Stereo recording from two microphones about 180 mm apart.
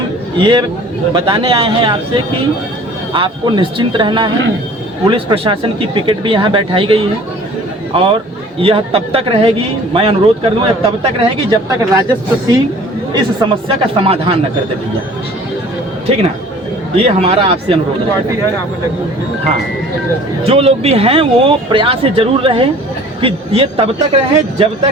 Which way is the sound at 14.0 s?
30° right (ahead or behind).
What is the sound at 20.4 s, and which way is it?
Speech, 35° right (ahead or behind).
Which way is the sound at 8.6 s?
30° right (ahead or behind).